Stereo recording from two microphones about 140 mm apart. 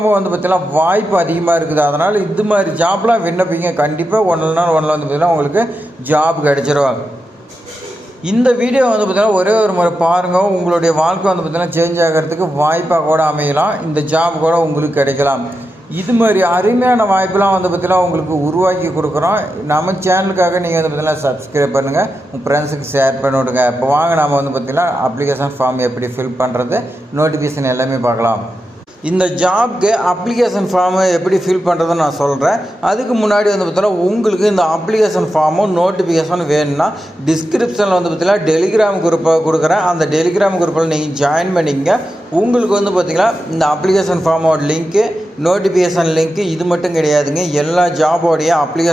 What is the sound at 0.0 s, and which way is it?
A man's voice, 15° right (ahead or behind).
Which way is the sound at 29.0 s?
10° right (ahead or behind).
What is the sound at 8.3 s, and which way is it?
A man's voice, 10° right (ahead or behind).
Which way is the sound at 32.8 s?
Centre (ahead or behind).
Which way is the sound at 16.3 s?
15° right (ahead or behind).